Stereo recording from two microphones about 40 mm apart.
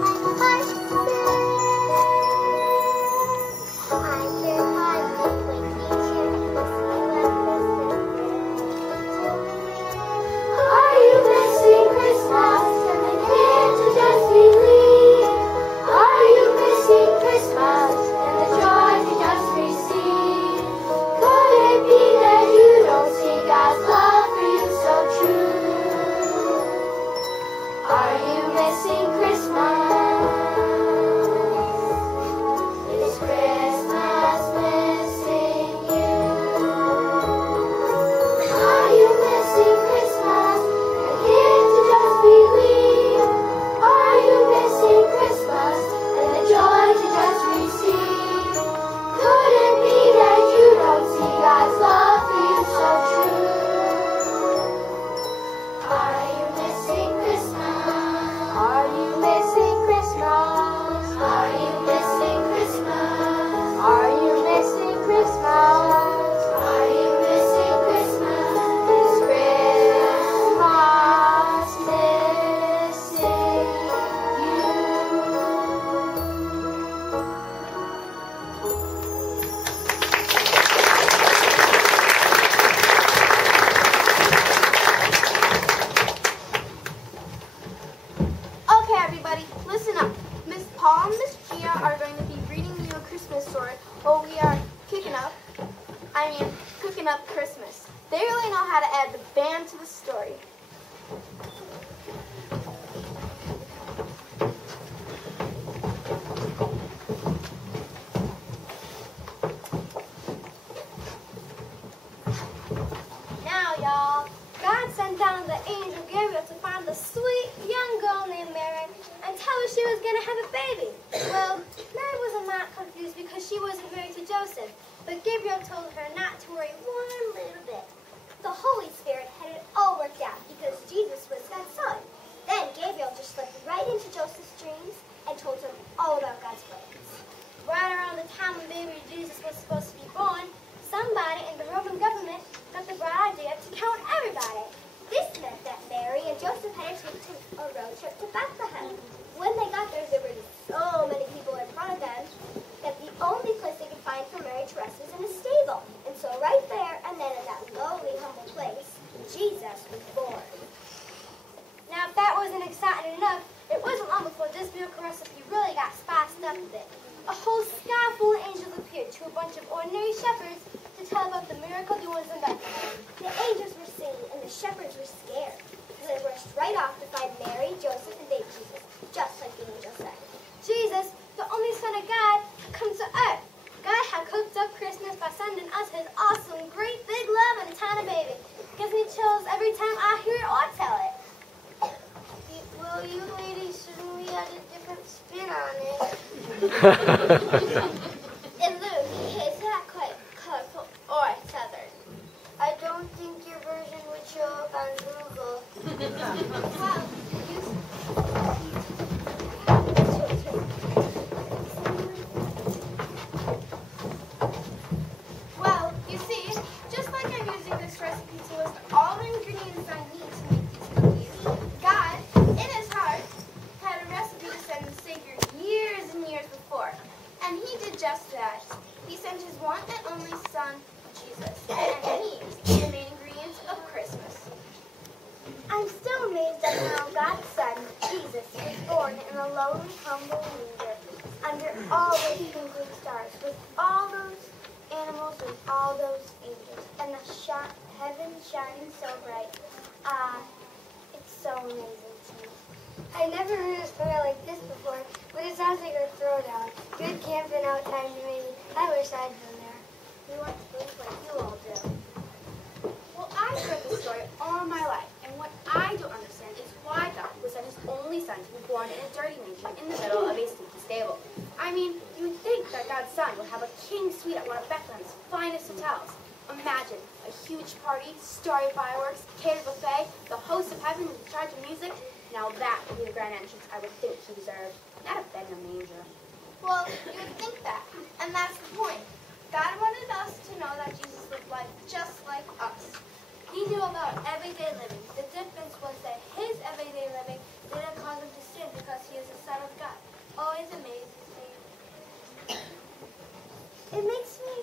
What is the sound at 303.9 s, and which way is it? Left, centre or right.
A woman's voice, centre.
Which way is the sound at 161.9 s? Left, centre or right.
Centre.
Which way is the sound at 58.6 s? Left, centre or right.
Centre.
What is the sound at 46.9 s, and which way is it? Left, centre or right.
Music, centre.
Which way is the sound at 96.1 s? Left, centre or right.
Centre.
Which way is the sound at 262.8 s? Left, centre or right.
Centre.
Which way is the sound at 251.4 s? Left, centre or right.
Centre.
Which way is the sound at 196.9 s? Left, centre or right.
Centre.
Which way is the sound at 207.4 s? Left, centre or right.
Centre.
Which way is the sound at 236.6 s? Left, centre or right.
Centre.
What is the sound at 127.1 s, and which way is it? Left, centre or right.
Children playing, centre.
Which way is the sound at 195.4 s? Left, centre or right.
Centre.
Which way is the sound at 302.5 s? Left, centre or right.
Centre.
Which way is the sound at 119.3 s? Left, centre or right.
Centre.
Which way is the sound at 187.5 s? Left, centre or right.
Centre.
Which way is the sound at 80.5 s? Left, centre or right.
Centre.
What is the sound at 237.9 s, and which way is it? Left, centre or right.
Cough, centre.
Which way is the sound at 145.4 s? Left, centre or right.
Centre.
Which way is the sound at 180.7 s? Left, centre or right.
Centre.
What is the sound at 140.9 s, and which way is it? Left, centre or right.
A woman's voice, centre.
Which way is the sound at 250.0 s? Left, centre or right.
Centre.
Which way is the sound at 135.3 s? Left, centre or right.
Centre.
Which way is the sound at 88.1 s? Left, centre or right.
Centre.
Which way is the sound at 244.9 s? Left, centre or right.
Centre.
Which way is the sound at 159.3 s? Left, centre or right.
Centre.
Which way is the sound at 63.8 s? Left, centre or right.
Centre.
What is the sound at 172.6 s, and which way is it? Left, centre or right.
A woman's voice, left.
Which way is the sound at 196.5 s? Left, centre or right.
Centre.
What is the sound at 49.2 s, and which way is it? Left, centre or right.
Child singing, centre.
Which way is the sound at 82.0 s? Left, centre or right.
Centre.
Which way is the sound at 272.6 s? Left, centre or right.
Centre.